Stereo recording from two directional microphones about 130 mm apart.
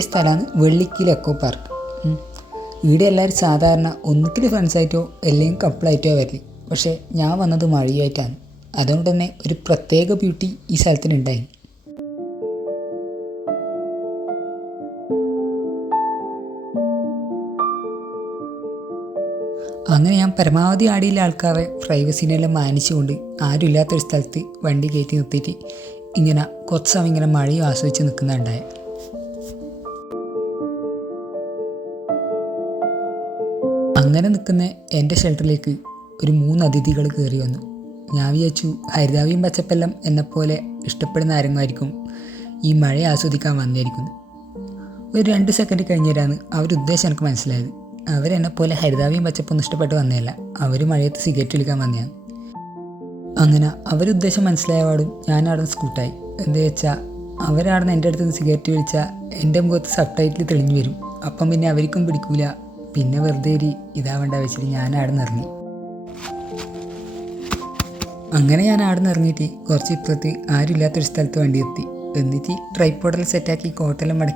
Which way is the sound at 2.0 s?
15° right (ahead or behind).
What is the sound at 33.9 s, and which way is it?
Speech, 30° right (ahead or behind).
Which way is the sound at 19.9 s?
30° right (ahead or behind).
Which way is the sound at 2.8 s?
25° right (ahead or behind).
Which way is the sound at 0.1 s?
30° right (ahead or behind).